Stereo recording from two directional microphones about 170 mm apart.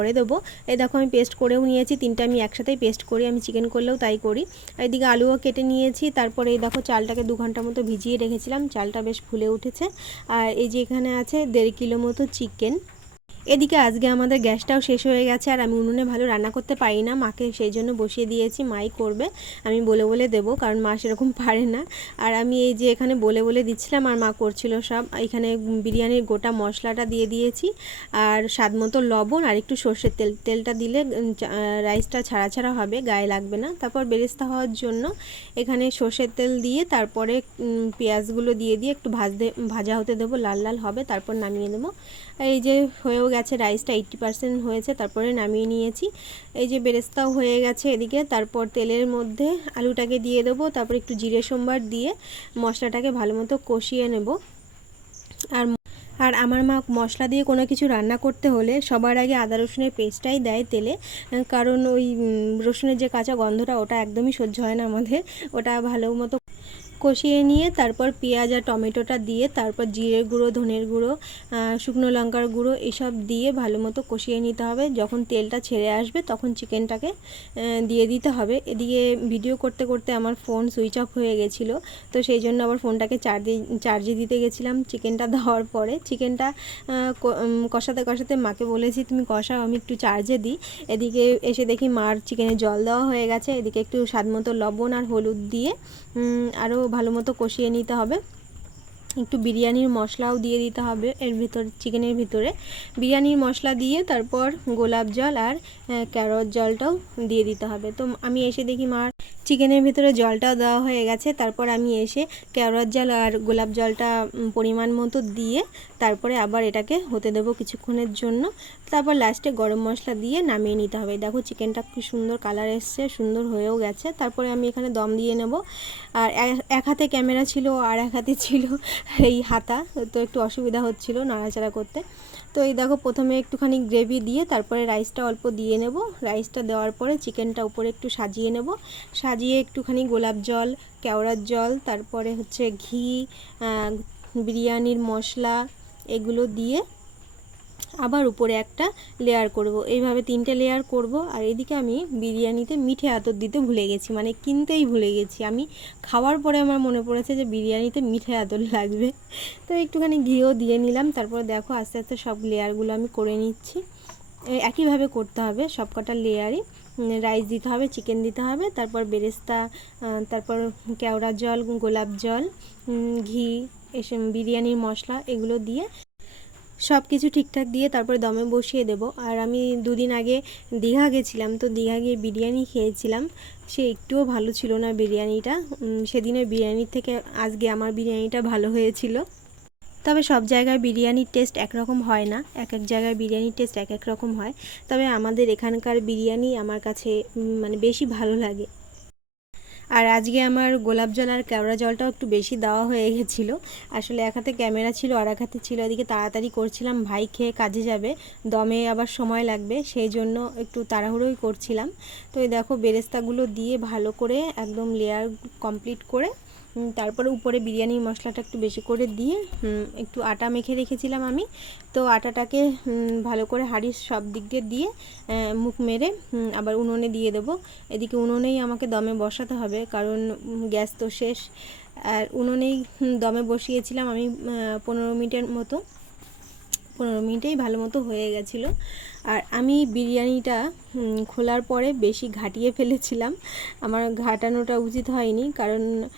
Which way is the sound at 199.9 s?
45° right (ahead or behind).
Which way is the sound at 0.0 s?
50° right (ahead or behind).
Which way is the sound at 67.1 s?
35° right (ahead or behind).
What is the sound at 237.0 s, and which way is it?
Speech, 40° right (ahead or behind).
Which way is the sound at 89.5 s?
45° right (ahead or behind).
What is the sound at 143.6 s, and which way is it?
Speech, 30° right (ahead or behind).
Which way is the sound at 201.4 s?
50° right (ahead or behind).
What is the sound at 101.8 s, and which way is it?
Speech, 30° right (ahead or behind).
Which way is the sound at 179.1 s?
40° right (ahead or behind).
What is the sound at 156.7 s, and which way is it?
Speech, 30° right (ahead or behind).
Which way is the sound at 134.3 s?
30° right (ahead or behind).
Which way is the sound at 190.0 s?
55° right (ahead or behind).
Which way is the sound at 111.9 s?
40° right (ahead or behind).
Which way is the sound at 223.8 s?
30° right (ahead or behind).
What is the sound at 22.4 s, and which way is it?
Speech, 40° right (ahead or behind).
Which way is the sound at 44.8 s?
35° right (ahead or behind).